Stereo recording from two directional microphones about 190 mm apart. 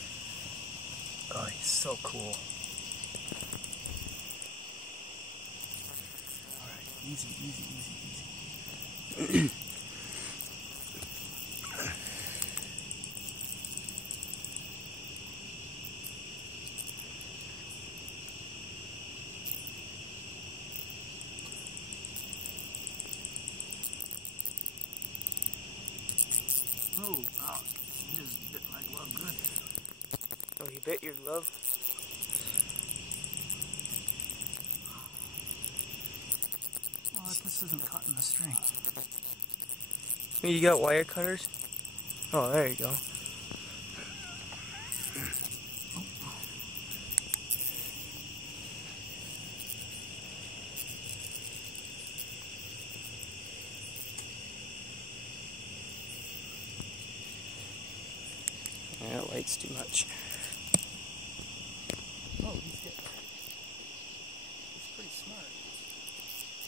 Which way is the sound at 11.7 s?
10° right (ahead or behind).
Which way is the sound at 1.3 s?
10° right (ahead or behind).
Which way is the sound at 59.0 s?
Centre (ahead or behind).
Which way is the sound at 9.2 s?
5° right (ahead or behind).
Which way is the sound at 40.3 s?
Centre (ahead or behind).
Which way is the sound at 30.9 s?
5° left (ahead or behind).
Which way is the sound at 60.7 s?
20° right (ahead or behind).